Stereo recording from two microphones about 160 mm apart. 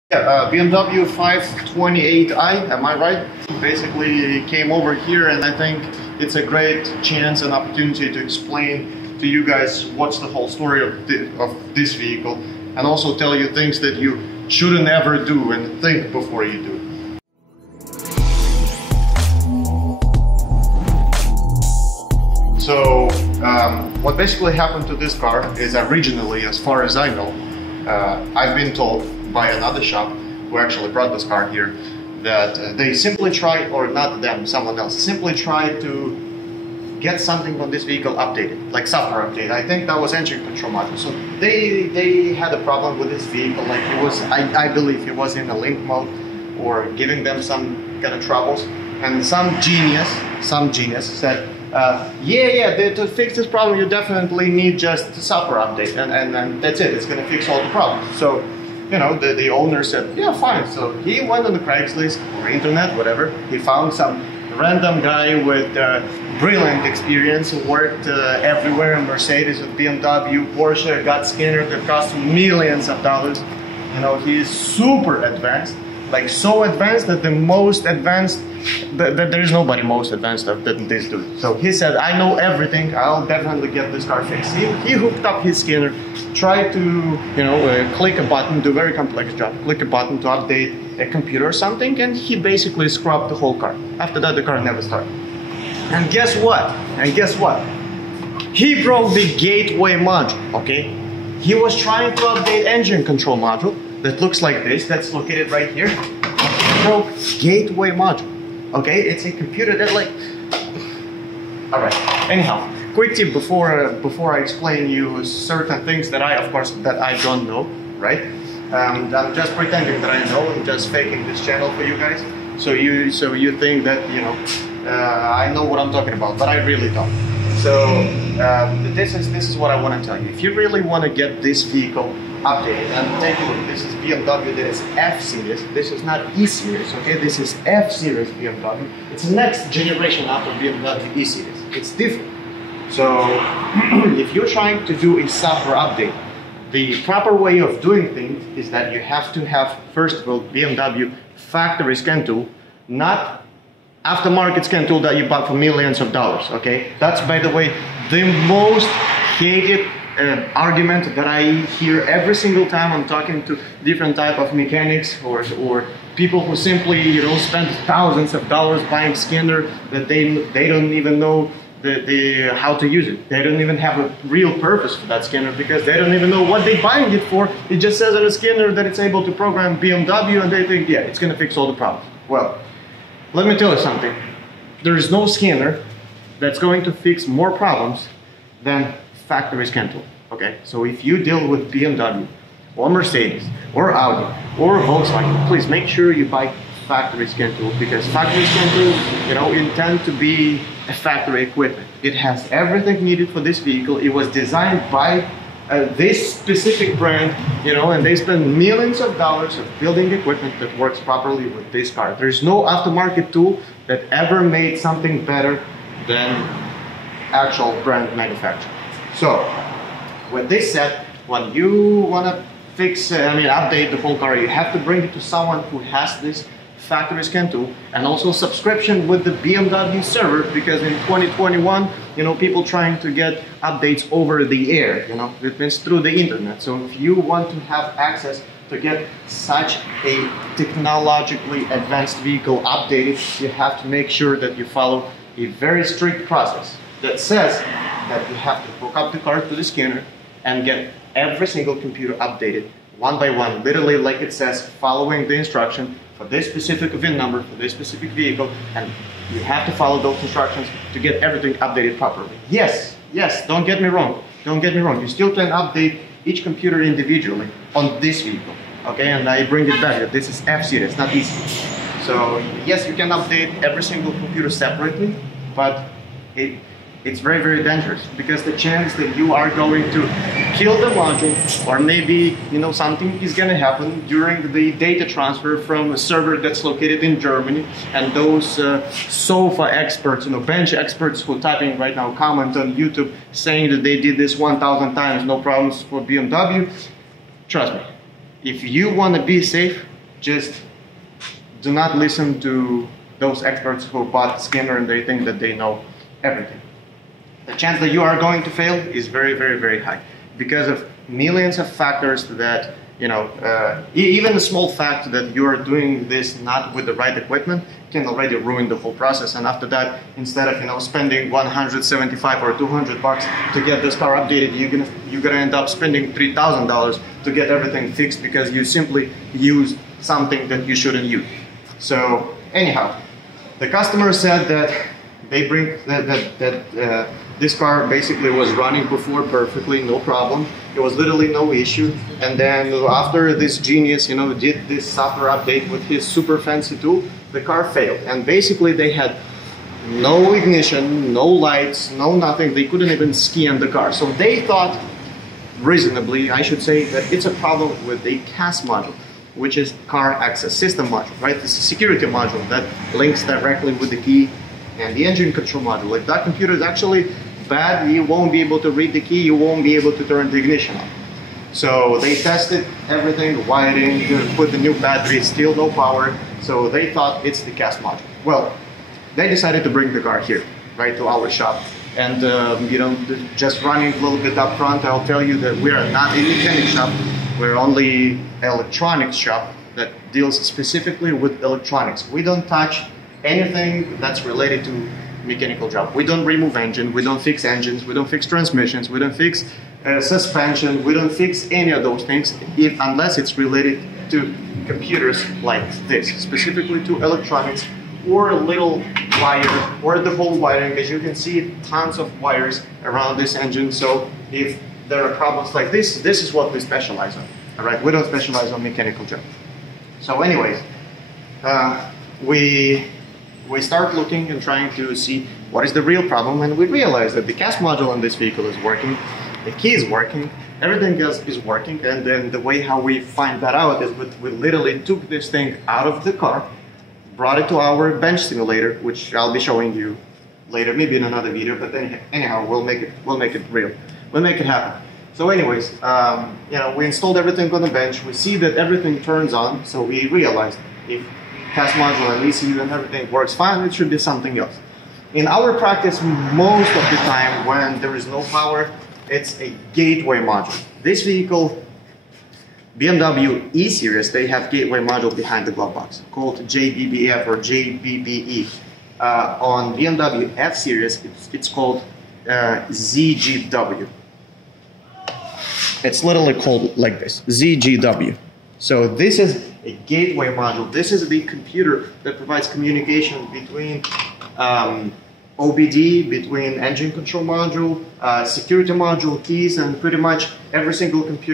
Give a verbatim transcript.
Yeah, uh, B M W five twenty-eight i, am I right? Basically came over here, and I think it's a great chance and opportunity to explain to you guys what's the whole story of, the, of this vehicle, and also tell you things that you shouldn't ever do and think before you do. So um, what basically happened to this car is originally, as far as I know, uh, I've been told by another shop who actually brought this car here that uh, they simply tried, or not them, someone else, simply tried to get something on this vehicle updated, like software update. I think that was engine control module. So they they had a problem with this vehicle, like it was, I, I believe it was in a limp mode or giving them some kind of troubles. And some genius, some genius said, uh, yeah, yeah, they, to fix this problem you definitely need just a software update, and, and, and that's it, it's gonna fix all the problems. So, you know, the, the owner said, yeah, fine. So he went on the Craigslist or internet, whatever. He found some random guy with uh, brilliant experience who worked uh, everywhere in Mercedes, with B M W, Porsche, got scanners that cost millions of dollars. You know, he is super advanced, like so advanced that the most advanced, that, that there's nobody most advanced than this dude. So he said, I know everything, I'll definitely get this car fixed. He, he hooked up his scanner, tried to, you know, uh, click a button, do a very complex job, click a button to update a computer or something, and he basically scrubbed the whole car. After that, the car never started. And guess what? And guess what? He broke the gateway module, okay? He was trying to update engine control module that looks like this, that's located right here. He broke gateway module, okay? It's a computer that like... Alright, anyhow. Quick tip before uh, before I explain you certain things that I, of course, that I don't know, right? Um, I'm just pretending that I know. I'm just faking this channel for you guys, so you so you think that you know uh, I know what I'm talking about, but I really don't. So um, this is this is what I want to tell you. If you really want to get this vehicle updated, and take a look, this is B M W that is F series. This is not E series, okay? This is F series B M W. It's the next generation after B M W E series. It's different. So, if you're trying to do a software update, the proper way of doing things is that you have to have, first of all, B M W factory scan tool, not aftermarket scan tool that you bought for millions of dollars, okay? That's, by the way, the most hated uh, argument that I hear every single time I'm talking to different type of mechanics or, or people who simply, you know, spend thousands of dollars buying scanner that they, they don't even know The, the, how to use it. They don't even have a real purpose for that scanner because they don't even know what they're buying it for. It just says on a scanner that it's able to program B M W, and they think, yeah, it's going to fix all the problems. Well, let me tell you something. There is no scanner that's going to fix more problems than factory scan tool. Okay, so if you deal with B M W or Mercedes or Audi or Volkswagen, please make sure you buy factory scan tool, because factory scan tool, you know, intend to be a factory equipment. It has everything needed for this vehicle. It was designed by uh, this specific brand, you know, and they spend millions of dollars of building equipment that works properly with this car. There's no aftermarket tool that ever made something better than actual brand manufacturer. So, with this said, when you want to fix, uh, I mean, update the whole car, you have to bring it to someone who has this factory scan tool, and also subscription with the B M W server, because in twenty twenty-one, you know, people trying to get updates over the air, you know, it means through the internet. So if you want to have access to get such a technologically advanced vehicle updated, you have to make sure that you follow a very strict process that says that you have to hook up the car to the scanner and get every single computer updated one by one, literally like it says, following the instruction for this specific V I N number, for this specific vehicle, and you have to follow those instructions to get everything updated properly. Yes, yes, don't get me wrong. Don't get me wrong. You still can update each computer individually on this vehicle. Okay, and I bring it back. This is F-Series, not easy. So yes, you can update every single computer separately, but it, it's very, very dangerous because the chance that you are going to kill the module, or maybe you know something is going to happen during the data transfer from a server that's located in Germany, and those uh, SOFA experts, you know, bench experts who are typing right now comment on YouTube saying that they did this one thousand times, no problems for B M W. Trust me, if you want to be safe, just do not listen to those experts who bought Skinner and they think that they know everything. The chance that you are going to fail is very, very, very high because of millions of factors that, you know, uh, even the small fact that you are doing this not with the right equipment can already ruin the whole process. And after that, instead of, you know, spending one hundred seventy-five or two hundred bucks to get this car updated, you're gonna, you're gonna end up spending three thousand dollars to get everything fixed because you simply used something that you shouldn't use. So anyhow, the customer said that they bring that, that, that uh, this car basically was running before perfectly, no problem. There was literally no issue. And then after this genius, you know, did this software update with his super fancy tool, the car failed. And basically they had no ignition, no lights, no nothing. They couldn't even scan the car. So they thought, reasonably, I should say, that it's a problem with a C A S module, which is car access system module, right? It's a security module that links directly with the key and the engine control module. If that computer is actually bad, you won't be able to read the key, you won't be able to turn the ignition on. So they tested everything, wiring, put the new battery, still no power. So they thought it's the C A S module. Well, they decided to bring the car here, right, to our shop. And um, you know, just running a little bit up front, I'll tell you that we are not a mechanic shop. We're only an electronics shop that deals specifically with electronics. We don't touch anything that's related to mechanical job. We don't remove engine, we don't fix engines, we don't fix transmissions, we don't fix uh, suspension, we don't fix any of those things if, unless it's related to computers like this, specifically to electronics or a little wire or the whole wiring. As you can see, tons of wires around this engine. So if there are problems like this, this is what we specialize on. All right, we don't specialize on mechanical job. So anyways, uh, we we start looking and trying to see what is the real problem, and we realize that the C A S module on this vehicle is working, the key is working, everything else is working, and then the way how we find that out is we, we literally took this thing out of the car, brought it to our bench simulator, which I'll be showing you later, maybe in another video, but then anyhow, we'll make it, we'll make it real. We'll make it happen. So anyways, um, you know, we installed everything on the bench. We see that everything turns on, so we realized if C A S module and E C U and everything works fine, it should be something else. In our practice, most of the time when there is no power, it's a gateway module. This vehicle, B M W E-Series, they have gateway module behind the glove box called J B B F or J B B E. Uh, on B M W F-Series, it's, it's called uh, Z G W. It's literally called like this, Z G W. So this is a gateway module. This is the computer that provides communication between um, O B D, between engine control module, uh, security module, keys, and pretty much every single computer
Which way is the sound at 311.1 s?
20° left (ahead or behind).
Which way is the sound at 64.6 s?
35° left (ahead or behind).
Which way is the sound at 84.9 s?
15° left (ahead or behind).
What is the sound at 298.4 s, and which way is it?
A man's voice, 10° left (ahead or behind).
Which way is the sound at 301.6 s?
25° left (ahead or behind).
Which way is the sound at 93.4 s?
20° left (ahead or behind).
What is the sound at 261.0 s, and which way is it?
Speech, 30° left (ahead or behind).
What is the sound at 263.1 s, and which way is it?
Speech, 10° left (ahead or behind).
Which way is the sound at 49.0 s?
20° left (ahead or behind).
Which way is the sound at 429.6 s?
20° left (ahead or behind).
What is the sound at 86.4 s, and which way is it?
Speech, 5° left (ahead or behind).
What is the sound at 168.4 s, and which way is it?
A man's voice, 15° left (ahead or behind).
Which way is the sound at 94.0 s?
25° left (ahead or behind).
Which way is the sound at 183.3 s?
25° left (ahead or behind).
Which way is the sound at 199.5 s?
15° left (ahead or behind).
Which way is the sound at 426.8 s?
10° left (ahead or behind).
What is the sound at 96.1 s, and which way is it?
A man's voice, 20° left (ahead or behind).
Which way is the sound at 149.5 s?
25° left (ahead or behind).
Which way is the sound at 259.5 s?
20° left (ahead or behind).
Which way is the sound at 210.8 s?
15° left (ahead or behind).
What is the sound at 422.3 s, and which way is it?
A man's voice, 25° left (ahead or behind).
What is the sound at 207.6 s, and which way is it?
Speech, 20° left (ahead or behind).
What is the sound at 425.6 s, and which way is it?
A man's voice, 20° left (ahead or behind).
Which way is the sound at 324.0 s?
25° left (ahead or behind).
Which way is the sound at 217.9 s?
10° left (ahead or behind).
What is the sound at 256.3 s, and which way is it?
Speech, 10° left (ahead or behind).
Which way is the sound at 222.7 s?
15° left (ahead or behind).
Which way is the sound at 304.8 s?
25° left (ahead or behind).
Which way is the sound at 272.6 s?
10° left (ahead or behind).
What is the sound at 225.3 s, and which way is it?
Speech, 15° left (ahead or behind).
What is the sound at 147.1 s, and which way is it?
Speech, 20° left (ahead or behind).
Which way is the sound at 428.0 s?
40° left (ahead or behind).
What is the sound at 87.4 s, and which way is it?
A man's voice, 30° left (ahead or behind).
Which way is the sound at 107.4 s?
25° left (ahead or behind).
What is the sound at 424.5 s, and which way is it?
Speech, 40° left (ahead or behind).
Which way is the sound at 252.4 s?
15° left (ahead or behind).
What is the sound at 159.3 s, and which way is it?
Speech, 15° left (ahead or behind).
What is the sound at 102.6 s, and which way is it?
A man's voice, 10° left (ahead or behind).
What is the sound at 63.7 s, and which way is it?
A man's voice, 25° left (ahead or behind).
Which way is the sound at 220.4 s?
15° left (ahead or behind).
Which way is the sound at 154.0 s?
25° left (ahead or behind).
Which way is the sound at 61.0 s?
25° left (ahead or behind).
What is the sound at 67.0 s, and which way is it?
A man's voice, 15° left (ahead or behind).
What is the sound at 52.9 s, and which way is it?
A man's voice, 30° left (ahead or behind).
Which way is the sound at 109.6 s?
20° left (ahead or behind).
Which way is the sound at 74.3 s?
25° left (ahead or behind).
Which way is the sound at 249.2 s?
15° left (ahead or behind).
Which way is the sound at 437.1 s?
10° left (ahead or behind).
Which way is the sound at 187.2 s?
15° left (ahead or behind).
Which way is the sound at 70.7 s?
10° left (ahead or behind).